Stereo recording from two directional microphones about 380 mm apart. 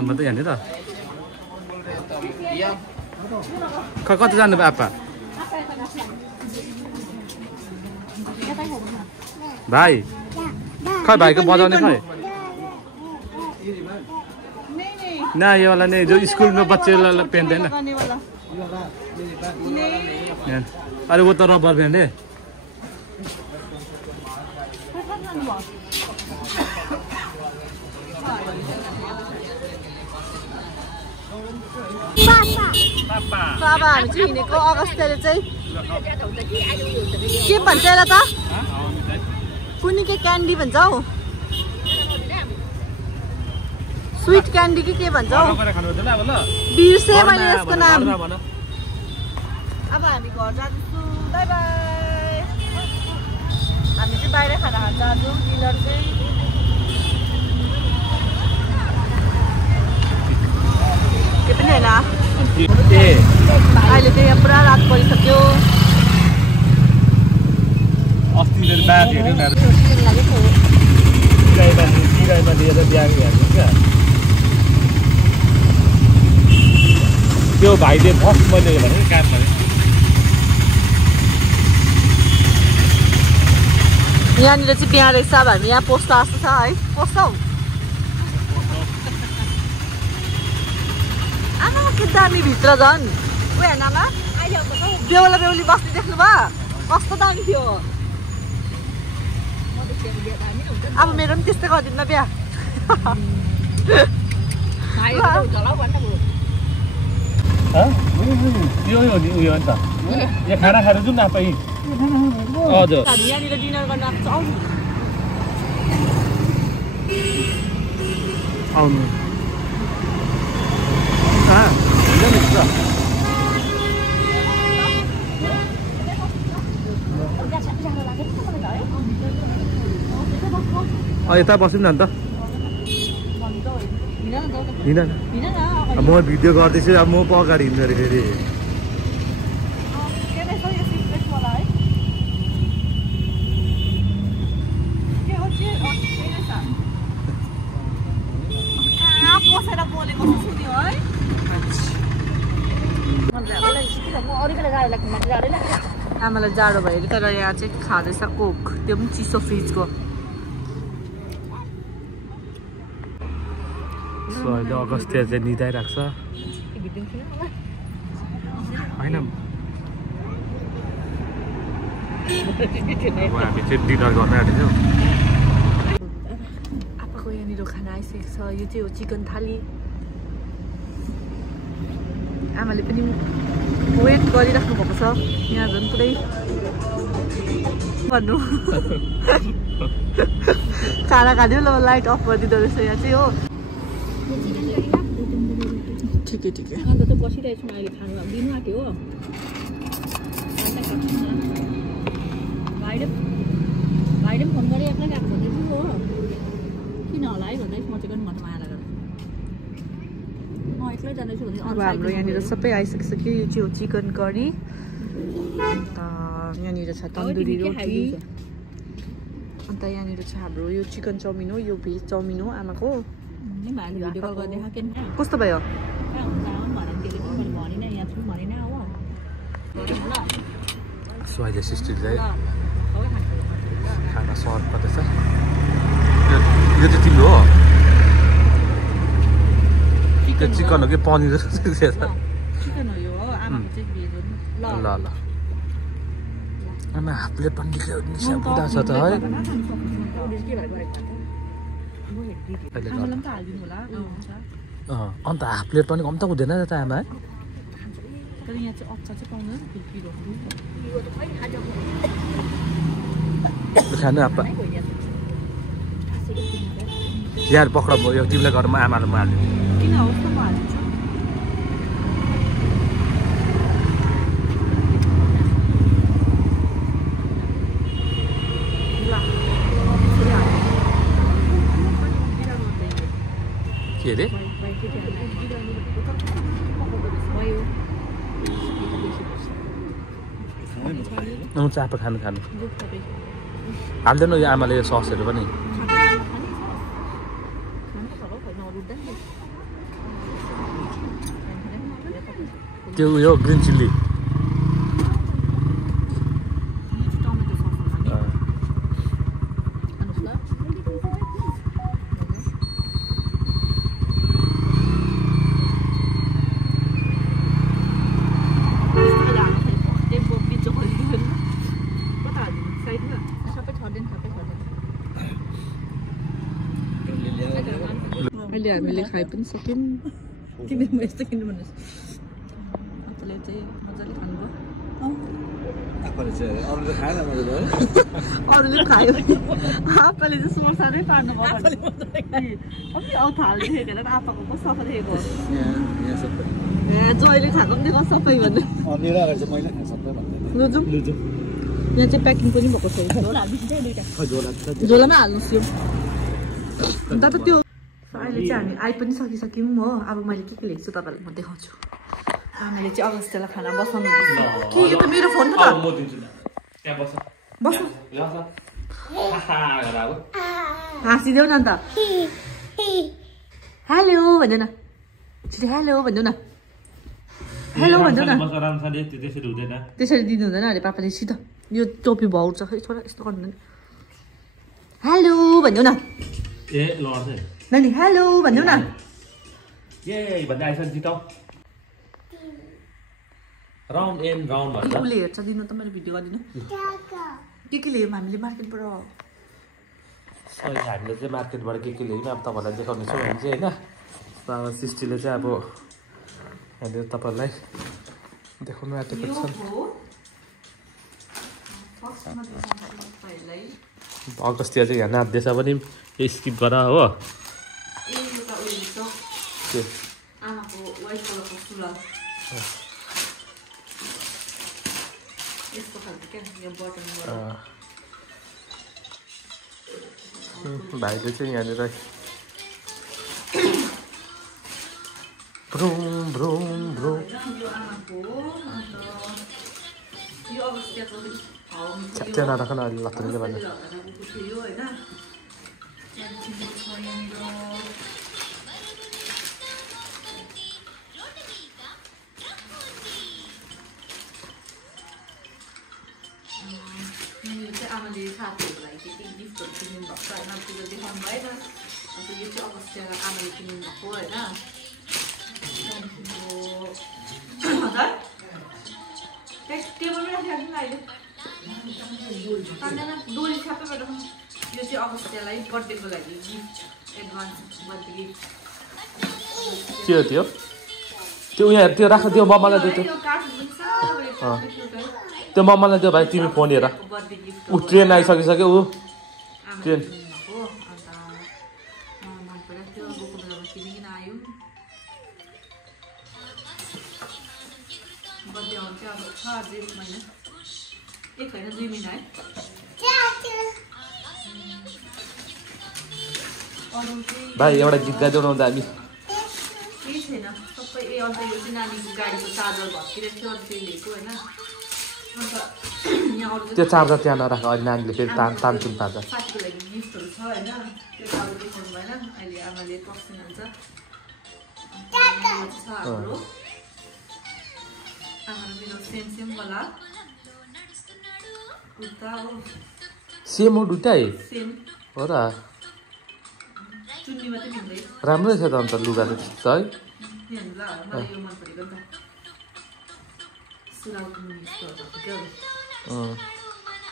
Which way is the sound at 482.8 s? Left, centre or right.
Centre.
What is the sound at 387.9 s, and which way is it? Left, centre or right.
A woman's voice, centre.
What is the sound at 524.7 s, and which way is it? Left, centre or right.
Music, centre.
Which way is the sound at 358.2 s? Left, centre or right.
Centre.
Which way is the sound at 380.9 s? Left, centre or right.
Centre.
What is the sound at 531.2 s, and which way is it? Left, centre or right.
Music, centre.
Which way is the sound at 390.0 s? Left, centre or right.
Left.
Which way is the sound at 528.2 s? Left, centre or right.
Centre.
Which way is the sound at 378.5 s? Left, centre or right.
Centre.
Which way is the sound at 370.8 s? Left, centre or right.
Centre.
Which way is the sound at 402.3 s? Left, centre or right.
Centre.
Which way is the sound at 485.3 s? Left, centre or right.
Centre.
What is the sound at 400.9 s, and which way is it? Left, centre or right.
A woman's voice, centre.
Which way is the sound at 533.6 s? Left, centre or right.
Centre.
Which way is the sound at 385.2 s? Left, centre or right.
Centre.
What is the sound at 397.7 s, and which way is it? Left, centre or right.
A woman's voice, centre.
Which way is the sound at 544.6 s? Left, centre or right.
Centre.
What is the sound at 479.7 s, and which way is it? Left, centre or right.
Speech, centre.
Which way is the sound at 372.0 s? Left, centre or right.
Centre.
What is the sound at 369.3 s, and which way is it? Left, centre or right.
A man's voice, left.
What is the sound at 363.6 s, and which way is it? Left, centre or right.
A man's voice, left.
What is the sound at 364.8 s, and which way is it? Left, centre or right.
A woman's voice, centre.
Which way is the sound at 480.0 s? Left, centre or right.
Centre.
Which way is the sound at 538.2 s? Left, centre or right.
Centre.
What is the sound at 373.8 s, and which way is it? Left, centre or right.
A woman's voice, centre.